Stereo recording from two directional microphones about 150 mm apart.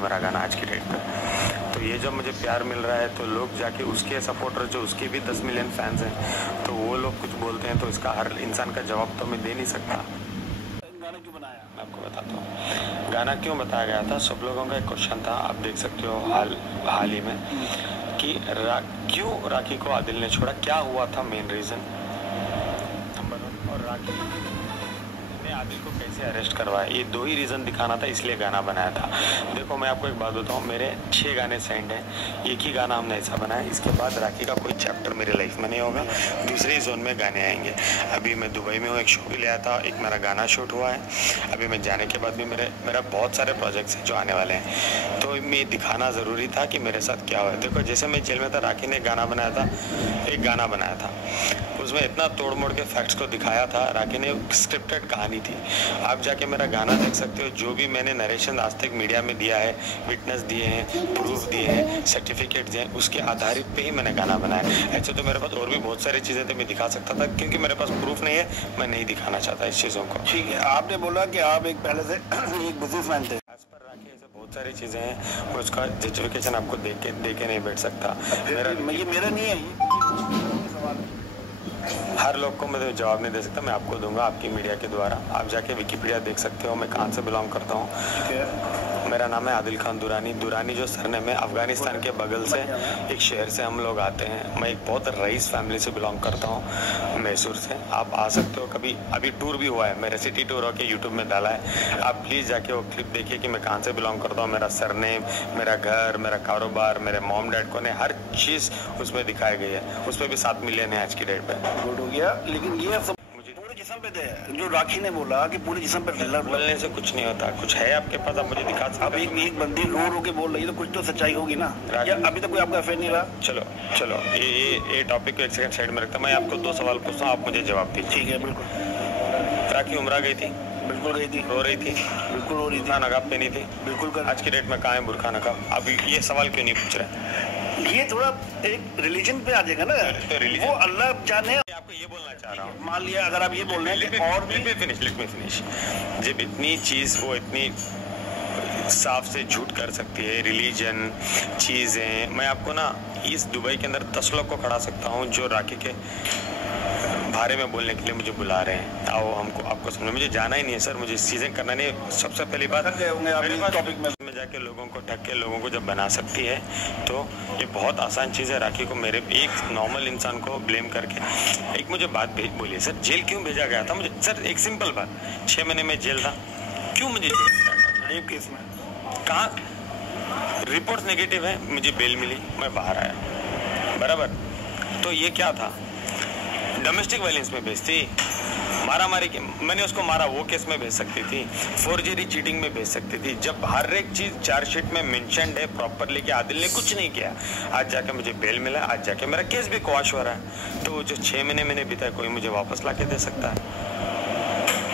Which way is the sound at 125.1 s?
20° left (ahead or behind).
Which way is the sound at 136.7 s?
30° left (ahead or behind).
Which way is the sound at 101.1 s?
20° left (ahead or behind).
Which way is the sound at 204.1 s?
10° left (ahead or behind).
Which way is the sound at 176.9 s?
5° left (ahead or behind).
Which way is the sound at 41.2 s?
60° right (ahead or behind).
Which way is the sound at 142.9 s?
5° left (ahead or behind).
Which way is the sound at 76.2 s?
20° left (ahead or behind).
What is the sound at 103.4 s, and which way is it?
Speech, 20° left (ahead or behind).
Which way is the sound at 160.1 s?
10° left (ahead or behind).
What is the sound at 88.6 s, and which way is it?
Speech, 20° left (ahead or behind).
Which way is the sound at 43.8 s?
60° right (ahead or behind).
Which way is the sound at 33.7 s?
25° right (ahead or behind).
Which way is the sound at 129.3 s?
20° left (ahead or behind).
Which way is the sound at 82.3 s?
10° left (ahead or behind).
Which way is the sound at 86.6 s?
20° left (ahead or behind).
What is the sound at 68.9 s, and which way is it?
Speech, 55° right (ahead or behind).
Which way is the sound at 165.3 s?
10° left (ahead or behind).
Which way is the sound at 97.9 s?
15° left (ahead or behind).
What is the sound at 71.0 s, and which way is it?
Speech, 30° right (ahead or behind).